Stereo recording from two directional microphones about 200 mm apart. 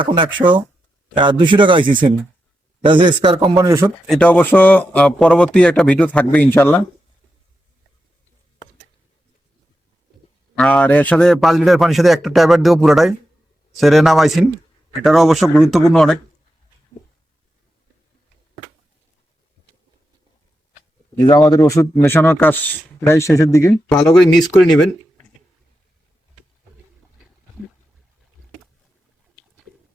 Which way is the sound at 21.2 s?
20° left (ahead or behind).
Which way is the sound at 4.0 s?
5° left (ahead or behind).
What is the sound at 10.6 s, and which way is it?
A man's voice, 5° left (ahead or behind).